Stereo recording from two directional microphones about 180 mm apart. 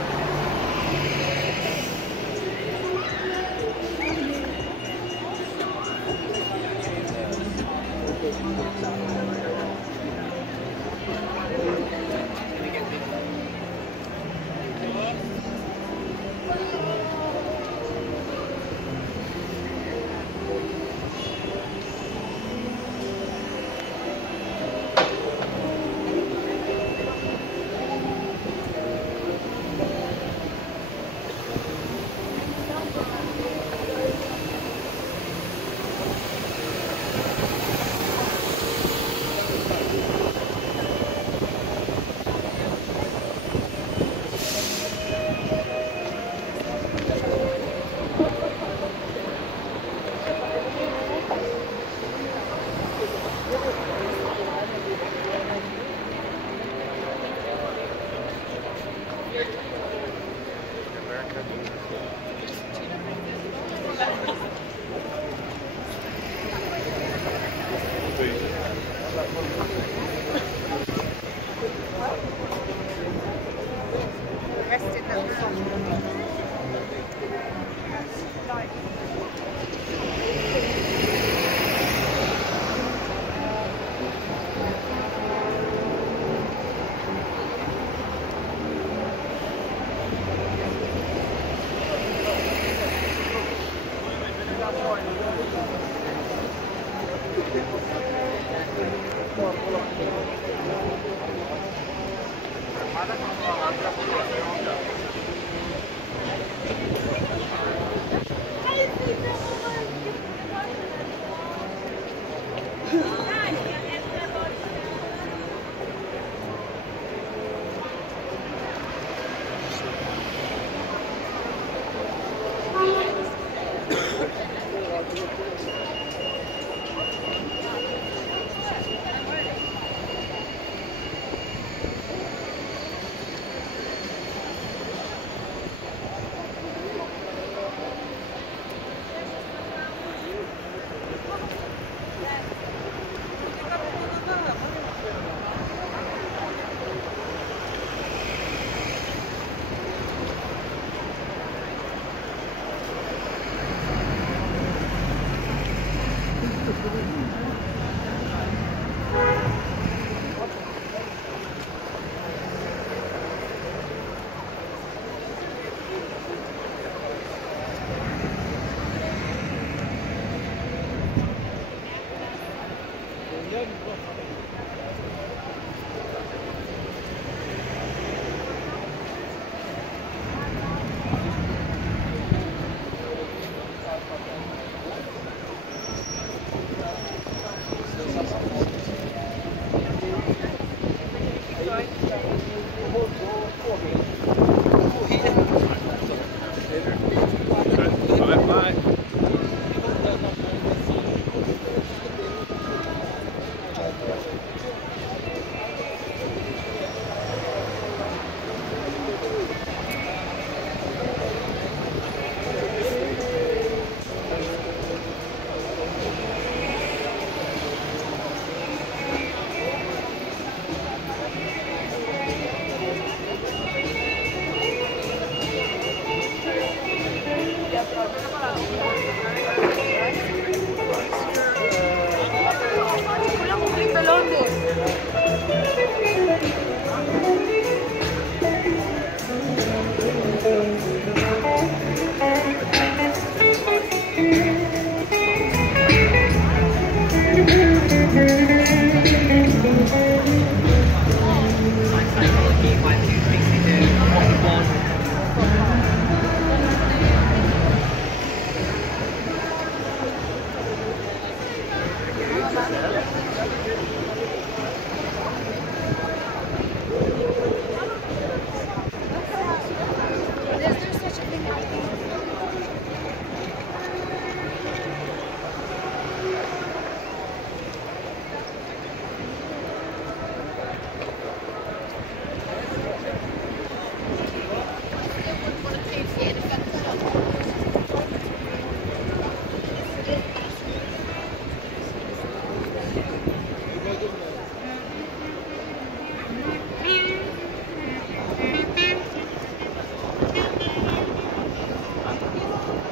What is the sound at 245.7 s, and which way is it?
Music, 55° right (ahead or behind).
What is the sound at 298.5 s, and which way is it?
Vehicle, 60° left (ahead or behind).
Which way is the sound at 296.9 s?
60° left (ahead or behind).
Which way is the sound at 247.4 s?
60° right (ahead or behind).